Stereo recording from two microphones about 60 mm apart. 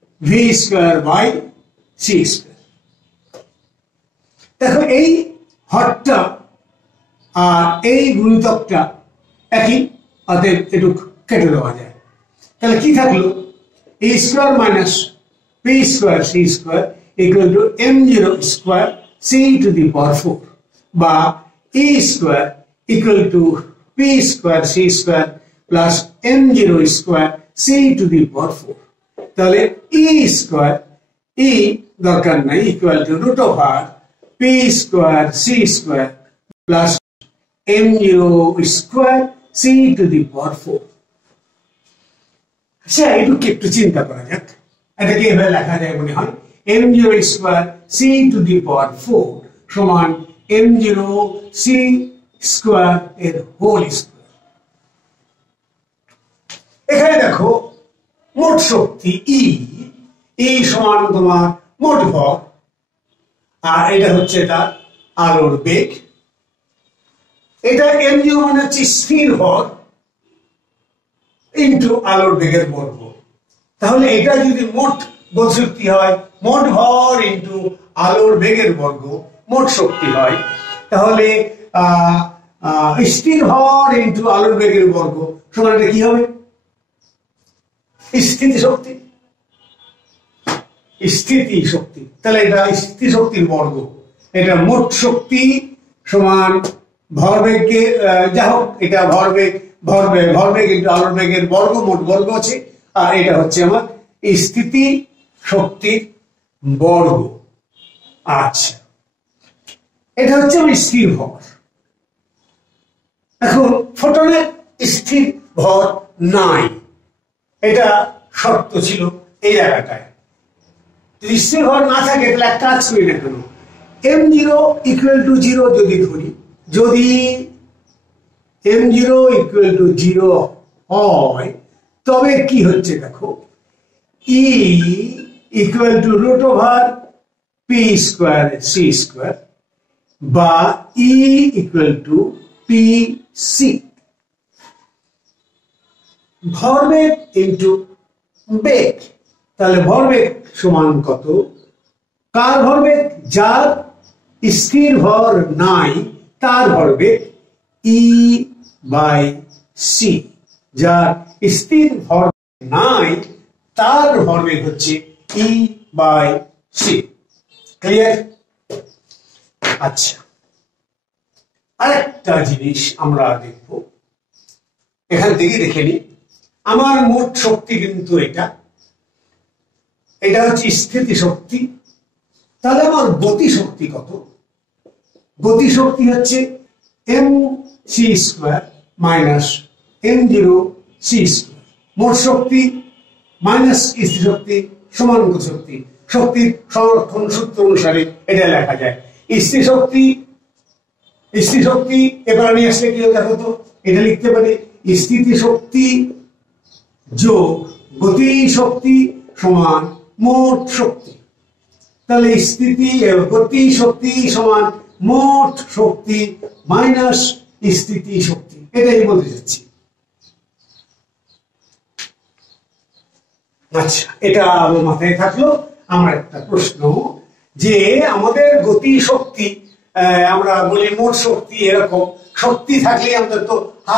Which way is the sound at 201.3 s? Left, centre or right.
Left.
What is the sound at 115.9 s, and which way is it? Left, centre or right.
Speech, left.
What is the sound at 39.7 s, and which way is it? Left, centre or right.
Speech, left.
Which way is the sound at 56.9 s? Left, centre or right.
Left.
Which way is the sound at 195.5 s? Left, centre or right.
Left.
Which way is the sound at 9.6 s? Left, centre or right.
Left.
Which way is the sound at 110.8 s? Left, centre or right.
Left.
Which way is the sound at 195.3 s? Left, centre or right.
Left.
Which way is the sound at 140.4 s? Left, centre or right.
Left.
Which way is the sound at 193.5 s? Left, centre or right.
Left.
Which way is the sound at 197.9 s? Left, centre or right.
Left.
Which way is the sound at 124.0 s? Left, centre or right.
Left.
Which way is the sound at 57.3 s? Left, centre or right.
Left.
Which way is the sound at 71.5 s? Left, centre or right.
Left.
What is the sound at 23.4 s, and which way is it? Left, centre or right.
Speech, left.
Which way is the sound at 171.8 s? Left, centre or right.
Left.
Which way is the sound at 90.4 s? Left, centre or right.
Left.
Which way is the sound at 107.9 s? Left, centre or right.
Left.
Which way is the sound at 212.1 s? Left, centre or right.
Left.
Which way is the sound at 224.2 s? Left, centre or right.
Left.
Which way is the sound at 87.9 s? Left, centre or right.
Left.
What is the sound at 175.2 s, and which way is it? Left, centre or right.
A man's voice, left.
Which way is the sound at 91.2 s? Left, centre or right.
Left.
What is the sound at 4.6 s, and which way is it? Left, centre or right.
Speech, left.